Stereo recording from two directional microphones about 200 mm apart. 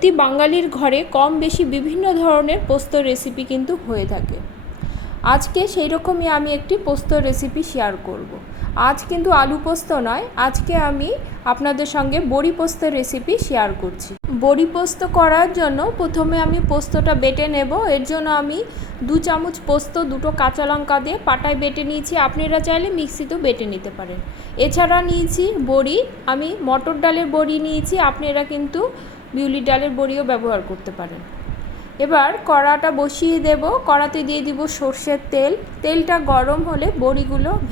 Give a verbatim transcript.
প্রতি বাঙালির ঘরে কম বেশি বিভিন্ন ধরনের পোস্ত রেসিপি কিন্তু হয়ে থাকে। আজকে সেই রকমই আমি একটি পোস্ত রেসিপি শেয়ার করব। আজ কিন্তু আলু পোস্ত নয়, আজকে আমি আপনাদের সঙ্গে বড়ি পোস্ত রেসিপি শেয়ার করছি। বড়ি পোস্ত করার জন্য প্রথমে আমি পোস্তটা বেটে নেব। এর জন্য আমি দু চামচ পোস্ত দুটো কাঁচা লঙ্কা দিয়ে পাটায় বেটে নিয়েছি। আপনারা চাইলে মিক্সিতেও বেটে নিতে পারেন। এছাড়া নিয়েছি বড়ি, আমি মটর ডালের বড়ি নিয়েছি, আপনারা কিন্তু বিউলির ডালের বড়িও ব্যবহার করতে পারেন। এবার কড়াটা বসিয়ে দেব। কড়াতে দিয়ে দিব সর্ষের তেল। তেলটা গরম হলে বড়িগুলো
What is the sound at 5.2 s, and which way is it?
A woman's voice, 20° left (ahead or behind).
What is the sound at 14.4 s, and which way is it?
A woman's voice, 25° left (ahead or behind).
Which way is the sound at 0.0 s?
35° left (ahead or behind).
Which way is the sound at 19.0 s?
20° left (ahead or behind).